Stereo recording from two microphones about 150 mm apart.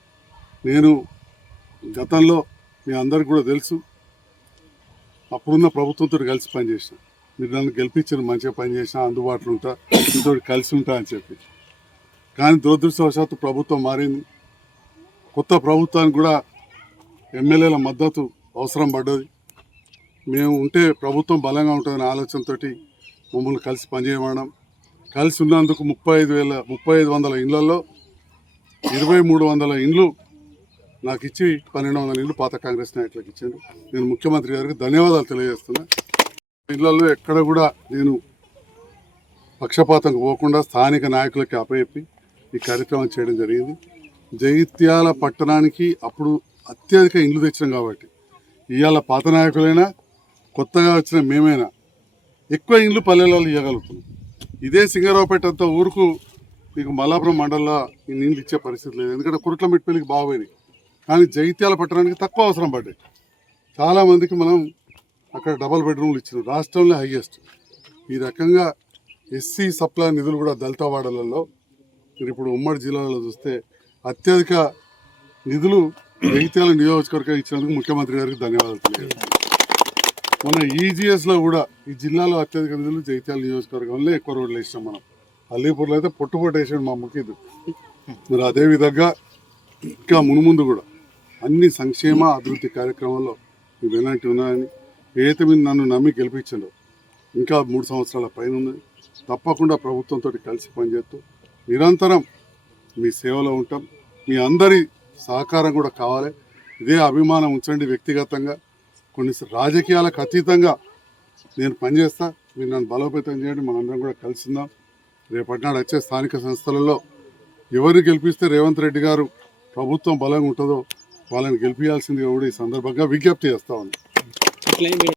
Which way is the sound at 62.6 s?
10° right (ahead or behind).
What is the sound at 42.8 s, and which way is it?
A man's voice, 15° right (ahead or behind).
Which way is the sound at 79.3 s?
85° right.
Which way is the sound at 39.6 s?
10° right (ahead or behind).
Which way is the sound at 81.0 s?
10° right (ahead or behind).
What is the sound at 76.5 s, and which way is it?
Speech, 15° right (ahead or behind).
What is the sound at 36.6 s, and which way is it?
Speech, 10° right (ahead or behind).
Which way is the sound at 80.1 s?
75° right (ahead or behind).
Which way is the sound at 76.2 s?
10° left (ahead or behind).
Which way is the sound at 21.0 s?
10° right (ahead or behind).